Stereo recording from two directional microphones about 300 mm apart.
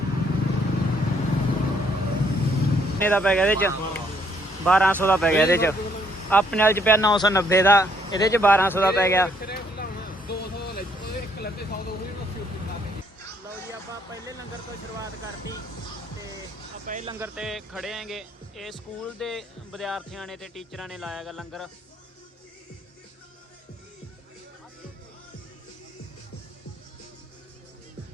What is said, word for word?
ਦਾ ਪੈ ਗਿਆ ਇਹਦੇ ਚ ਬਾਰਾਂ ਸੌ ਦਾ ਪੈ ਗਿਆ ਇਹਦੇ ਚ। ਆਪਣੇ ਵਾਲੇ ਚ ਪਿਆ ਨੌ ਸੌ ਨੱਬੇ ਦਾ, ਇਹਦੇ ਚ ਬਾਰਾਂ ਸੌ ਦਾ ਪੈ ਗਿਆ। ਲਓ ਜੀ ਆਪਾਂ ਪਹਿਲੇ ਲੰਗਰ ਤੋਂ ਸ਼ੁਰੂਆਤ ਕਰਤੀ ਤੇ ਆਪਾਂ ਇਹ ਲੰਗਰ ਤੇ ਖੜੇ ਆਂਗੇ। ਇਹ ਸਕੂਲ ਦੇ ਵਿਦਿਆਰਥੀਆਂ ਨੇ ਤੇ ਟੀਚਰਾਂ ਨੇ ਲਾਇਆ ਗਾ ਲੰਗਰ।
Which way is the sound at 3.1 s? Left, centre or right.
Centre.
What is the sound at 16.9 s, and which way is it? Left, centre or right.
Speech, right.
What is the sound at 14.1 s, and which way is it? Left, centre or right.
Vehicle, centre.